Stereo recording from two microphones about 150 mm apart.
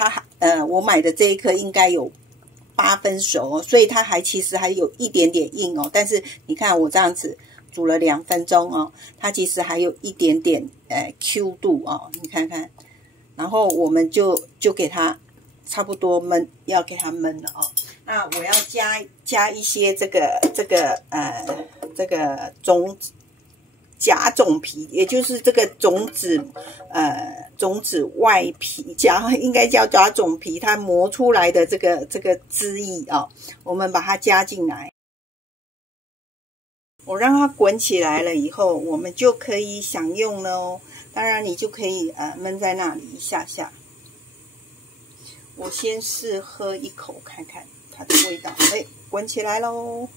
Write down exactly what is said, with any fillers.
它呃，我买的这一颗应该有八分熟哦，所以它还其实还有一点点硬哦。但是你看我这样子煮了两分钟哦，它其实还有一点点呃 Q 度哦，你看看。然后我们就就给它差不多焖，要给它焖了哦。那我要加加一些这个这个呃这个种假种皮，也就是这个种子呃种子外皮假应该叫假种皮，它磨出来的这个这个汁液哦，我们把它加进来。我让它滚起来了以后，我们就可以享用了哦。当然，你就可以呃焖在那里一下下。我先试喝一口看看它的味道。哎，滚起来喽！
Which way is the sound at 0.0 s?
30° right (ahead or behind).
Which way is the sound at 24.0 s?
15° right (ahead or behind).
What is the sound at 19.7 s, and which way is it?
Speech, 25° right (ahead or behind).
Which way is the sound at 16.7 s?
35° right (ahead or behind).